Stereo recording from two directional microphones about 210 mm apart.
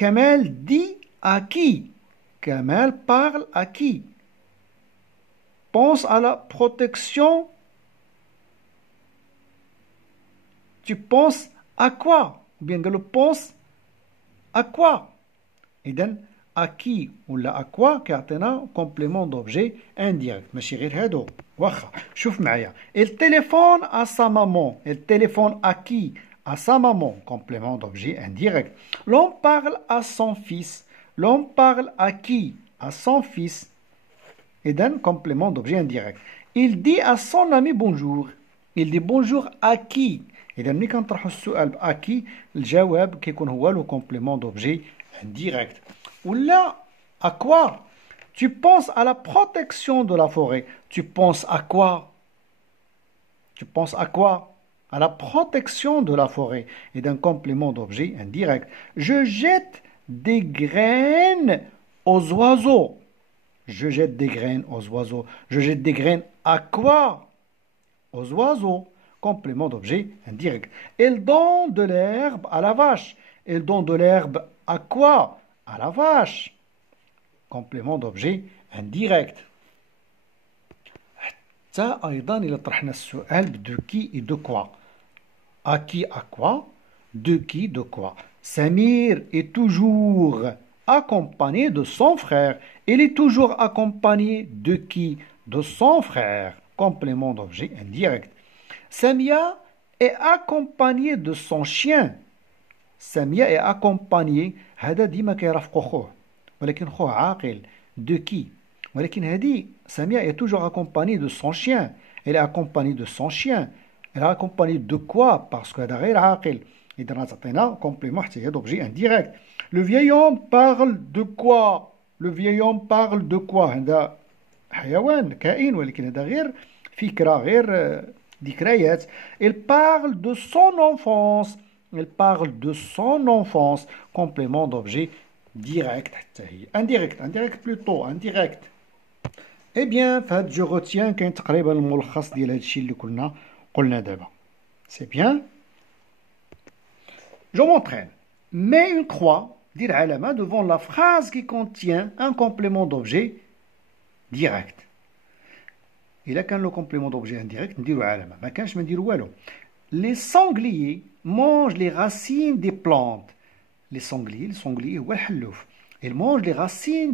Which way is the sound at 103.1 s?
35° right (ahead or behind).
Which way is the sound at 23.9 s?
40° right (ahead or behind).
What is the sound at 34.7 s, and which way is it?
Speech, 35° right (ahead or behind).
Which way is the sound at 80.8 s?
30° right (ahead or behind).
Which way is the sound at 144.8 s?
30° right (ahead or behind).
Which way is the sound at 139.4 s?
20° right (ahead or behind).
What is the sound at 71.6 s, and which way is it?
Speech, 35° right (ahead or behind).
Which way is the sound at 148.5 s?
40° right (ahead or behind).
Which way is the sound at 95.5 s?
35° right (ahead or behind).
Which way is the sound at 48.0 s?
40° right (ahead or behind).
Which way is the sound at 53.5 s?
35° right (ahead or behind).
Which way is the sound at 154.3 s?
40° right (ahead or behind).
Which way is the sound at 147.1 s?
40° right (ahead or behind).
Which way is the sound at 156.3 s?
40° right (ahead or behind).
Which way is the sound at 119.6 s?
35° right (ahead or behind).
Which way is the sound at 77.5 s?
35° right (ahead or behind).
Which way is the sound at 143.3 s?
30° right (ahead or behind).